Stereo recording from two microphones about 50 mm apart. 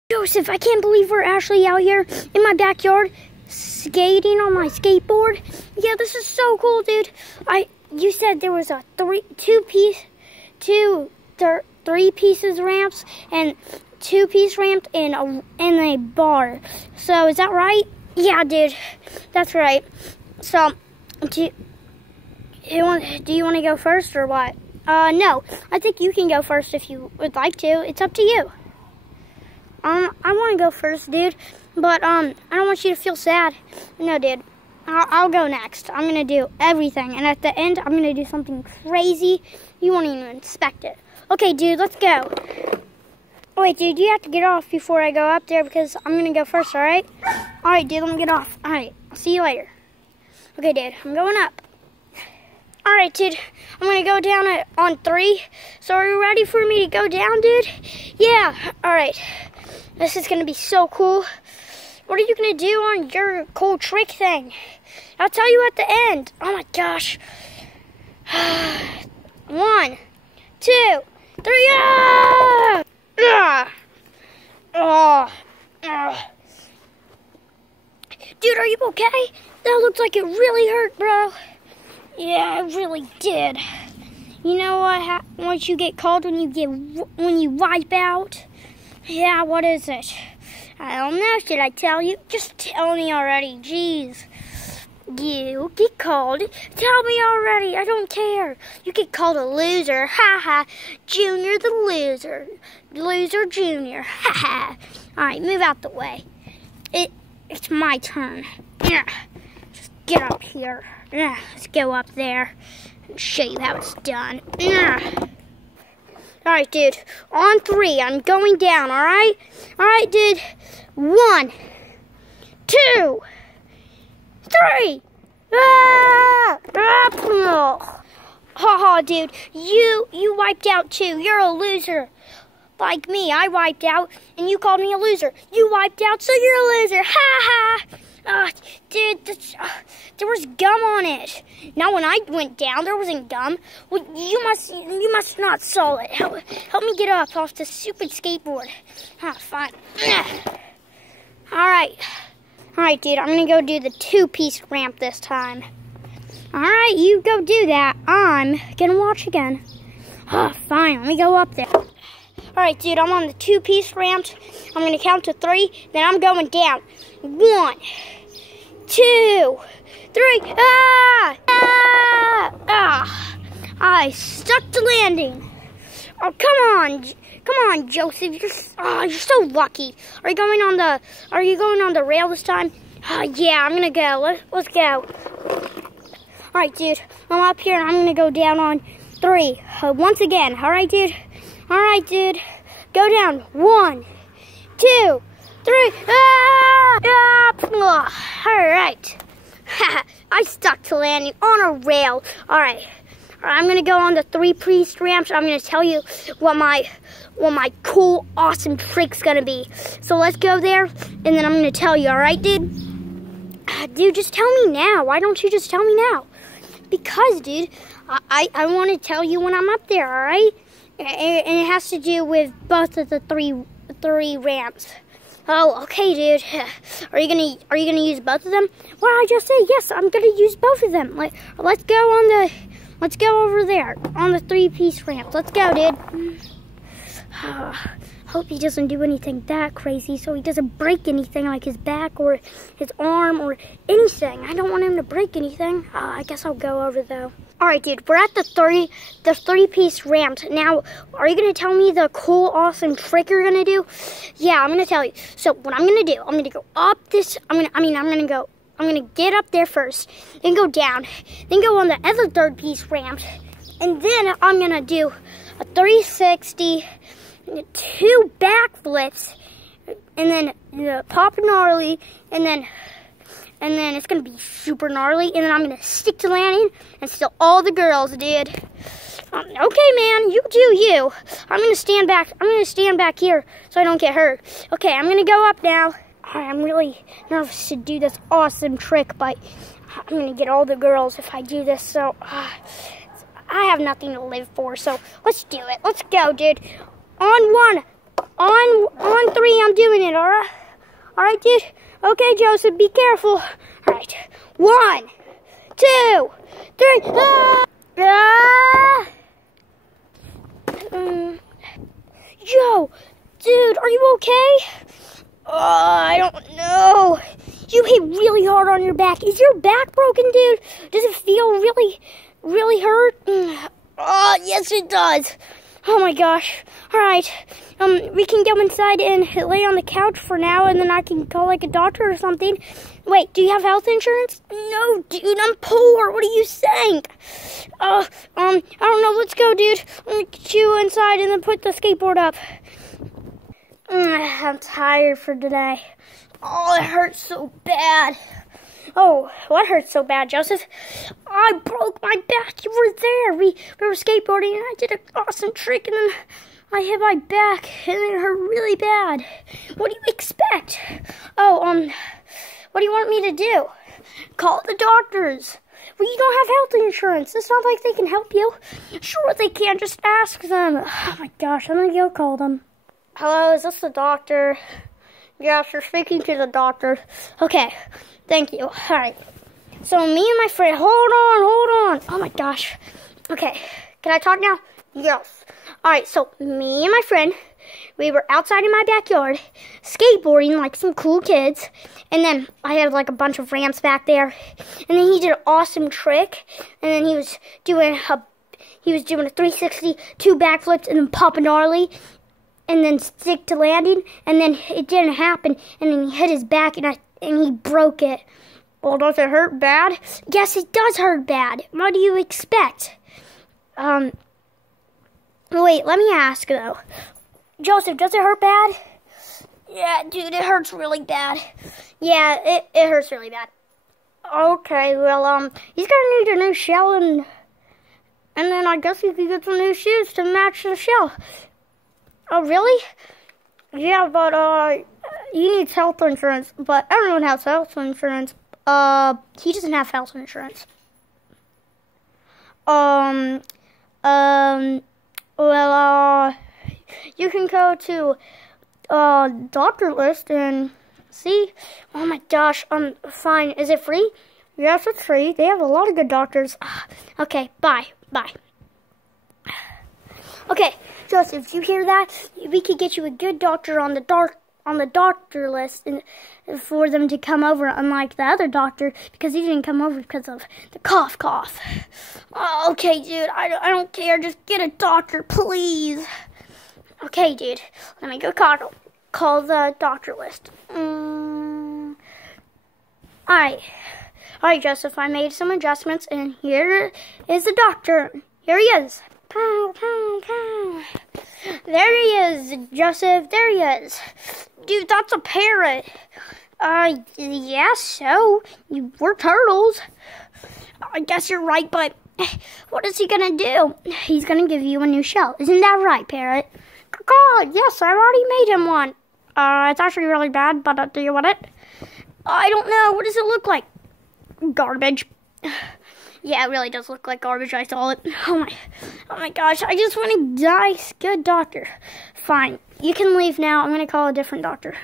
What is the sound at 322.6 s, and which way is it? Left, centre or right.
Speech, centre.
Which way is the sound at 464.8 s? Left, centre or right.
Right.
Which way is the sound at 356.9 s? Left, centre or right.
Centre.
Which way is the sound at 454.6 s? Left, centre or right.
Right.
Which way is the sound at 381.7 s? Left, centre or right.
Right.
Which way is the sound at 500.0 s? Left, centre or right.
Centre.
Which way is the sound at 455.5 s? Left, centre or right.
Right.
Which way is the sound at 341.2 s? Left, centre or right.
Right.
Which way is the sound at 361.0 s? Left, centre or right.
Centre.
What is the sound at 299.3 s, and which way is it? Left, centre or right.
Speech, right.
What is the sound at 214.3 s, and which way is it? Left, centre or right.
Speech, centre.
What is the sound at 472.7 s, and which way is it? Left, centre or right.
A woman's voice, centre.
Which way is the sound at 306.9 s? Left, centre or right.
Right.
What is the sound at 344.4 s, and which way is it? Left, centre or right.
A woman's voice, right.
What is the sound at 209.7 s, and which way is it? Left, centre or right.
Speech, right.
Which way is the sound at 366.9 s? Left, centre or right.
Right.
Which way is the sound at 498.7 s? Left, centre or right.
Centre.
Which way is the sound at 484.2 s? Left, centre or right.
Right.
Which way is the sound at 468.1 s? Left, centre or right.
Centre.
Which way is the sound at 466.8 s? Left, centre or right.
Right.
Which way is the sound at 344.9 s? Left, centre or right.
Right.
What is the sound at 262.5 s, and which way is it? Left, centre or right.
Speech, right.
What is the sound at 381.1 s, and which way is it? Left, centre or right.
A woman's voice, right.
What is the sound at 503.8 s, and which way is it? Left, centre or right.
Speech, centre.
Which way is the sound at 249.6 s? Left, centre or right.
Centre.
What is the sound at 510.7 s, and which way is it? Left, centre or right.
Speech, left.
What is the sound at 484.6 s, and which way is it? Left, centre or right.
Speech, right.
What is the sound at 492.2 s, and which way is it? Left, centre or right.
Speech, right.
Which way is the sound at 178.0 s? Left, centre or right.
Left.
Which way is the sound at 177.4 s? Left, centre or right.
Left.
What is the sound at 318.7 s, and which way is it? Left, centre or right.
Speech, right.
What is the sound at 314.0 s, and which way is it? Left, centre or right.
Speech, centre.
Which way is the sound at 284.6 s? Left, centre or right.
Right.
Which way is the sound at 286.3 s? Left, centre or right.
Right.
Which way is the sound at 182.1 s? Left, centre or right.
Left.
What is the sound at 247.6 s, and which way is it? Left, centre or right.
Speech, right.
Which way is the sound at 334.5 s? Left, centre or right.
Right.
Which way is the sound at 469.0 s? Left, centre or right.
Right.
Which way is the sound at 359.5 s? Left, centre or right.
Left.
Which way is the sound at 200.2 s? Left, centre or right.
Right.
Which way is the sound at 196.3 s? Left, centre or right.
Right.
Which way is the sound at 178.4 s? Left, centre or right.
Left.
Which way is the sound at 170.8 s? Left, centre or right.
Centre.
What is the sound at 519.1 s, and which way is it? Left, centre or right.
Speech, left.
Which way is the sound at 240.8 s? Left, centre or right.
Centre.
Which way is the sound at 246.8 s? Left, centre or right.
Right.